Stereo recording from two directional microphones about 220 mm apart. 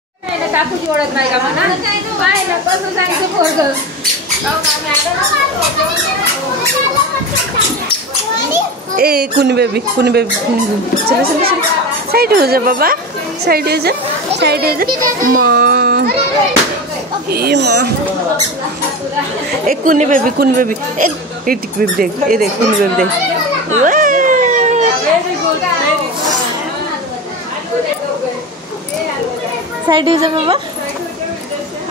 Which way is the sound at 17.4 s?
50° right (ahead or behind).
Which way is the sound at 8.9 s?
40° right (ahead or behind).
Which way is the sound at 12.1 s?
45° right (ahead or behind).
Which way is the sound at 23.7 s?
35° right (ahead or behind).